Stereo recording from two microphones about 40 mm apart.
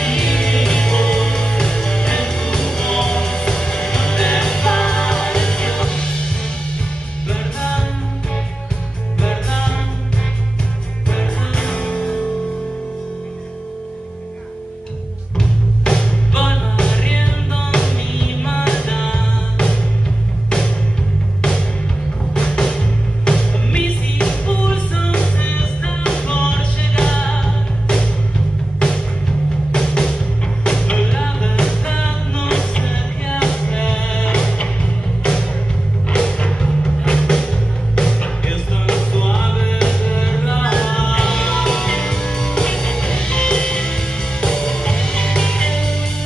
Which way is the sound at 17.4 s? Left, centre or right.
Left.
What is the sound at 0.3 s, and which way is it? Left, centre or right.
Music, left.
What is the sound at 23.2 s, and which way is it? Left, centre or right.
Music, left.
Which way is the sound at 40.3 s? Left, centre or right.
Left.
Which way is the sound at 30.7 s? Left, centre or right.
Left.